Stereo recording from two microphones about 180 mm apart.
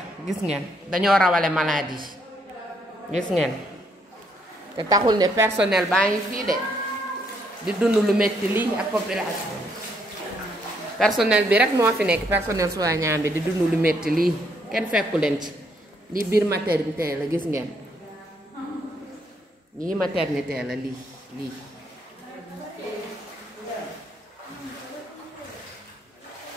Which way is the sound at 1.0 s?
Centre (ahead or behind).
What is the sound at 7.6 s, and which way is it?
Speech, 5° right (ahead or behind).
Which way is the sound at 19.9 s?
Centre (ahead or behind).